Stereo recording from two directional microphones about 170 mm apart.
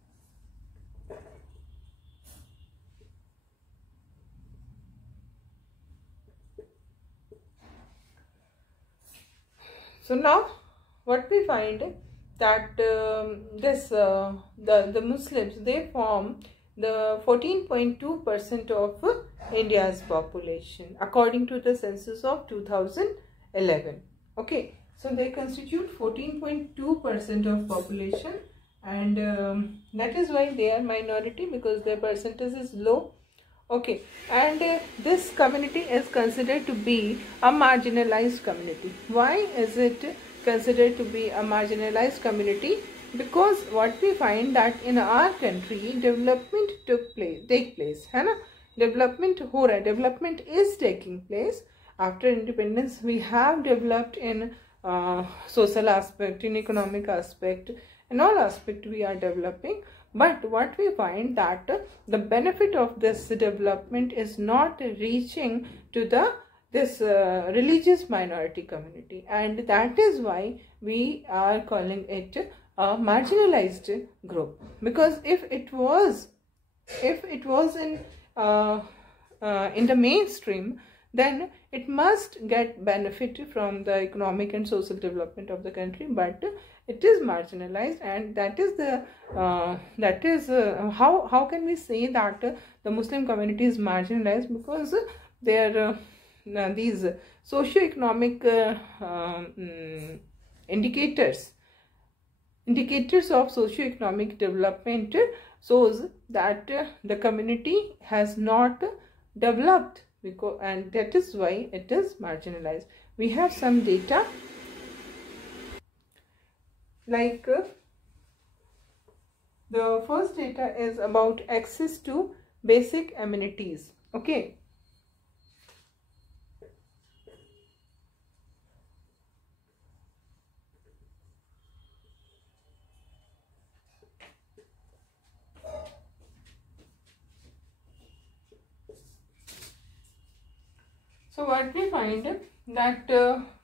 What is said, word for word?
So now what we find that um, this uh, the the Muslims, they form the fourteen point two percent of uh, India's population according to the census of two thousand eleven. Okay, so they constitute fourteen point two percent of population, and um, that is why they are minority, because their percentage is low. Okay, and uh, this community is considered to be a marginalized community. Why is it considered to be a marginalized community? Because what we find that in our country development took place, take place, है ना? Development हो रहा है, development is taking place. After independence, we have developed in uh, social aspect, in economic aspect, in all aspect we are developing. But what we find that uh, the benefit of this development is not reaching to the this uh, religious minority community, and that is why we are calling it a marginalized group. Because if it was, if it was in uh, uh, in the mainstream, then it must get benefit from the economic and social development of the country, but it is marginalized, and that is the uh, that is uh, how how can we say that uh, the Muslim community is marginalized? Because uh, their uh, these socio-economic uh, um, indicators indicators of socio-economic development shows that uh, the community has not developed, because and that is why it is marginalized. We have some data like uh, the first data is about access to basic amenities. Okay, so what we find that uh,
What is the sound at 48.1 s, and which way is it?
A woman's voice, 15° right (ahead or behind).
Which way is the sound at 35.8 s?
Centre (ahead or behind).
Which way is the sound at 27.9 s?
25° left (ahead or behind).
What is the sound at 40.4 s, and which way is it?
A woman's voice, 10° right (ahead or behind).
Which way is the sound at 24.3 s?
25° left (ahead or behind).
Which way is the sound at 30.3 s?
35° left (ahead or behind).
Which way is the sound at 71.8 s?
20° right (ahead or behind).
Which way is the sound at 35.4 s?
15° left (ahead or behind).